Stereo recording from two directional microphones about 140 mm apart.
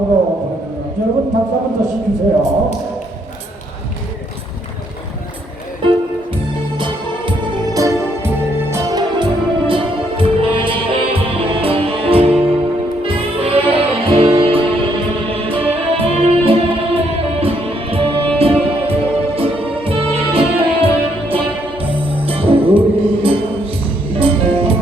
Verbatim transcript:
여러분 박수 한번 더 쳐주세요.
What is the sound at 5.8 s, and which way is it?
Music, 40° right (ahead or behind).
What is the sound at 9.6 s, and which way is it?
Music, 40° right (ahead or behind).